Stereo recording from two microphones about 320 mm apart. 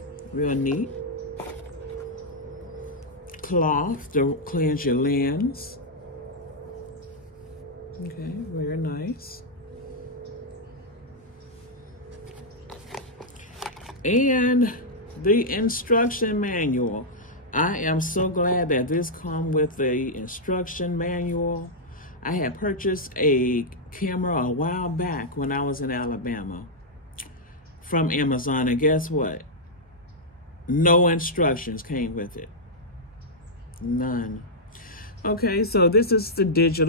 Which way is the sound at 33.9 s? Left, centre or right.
Left.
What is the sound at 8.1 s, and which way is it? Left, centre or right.
Speech, left.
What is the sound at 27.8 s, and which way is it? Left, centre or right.
Speech, left.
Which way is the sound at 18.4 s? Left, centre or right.
Left.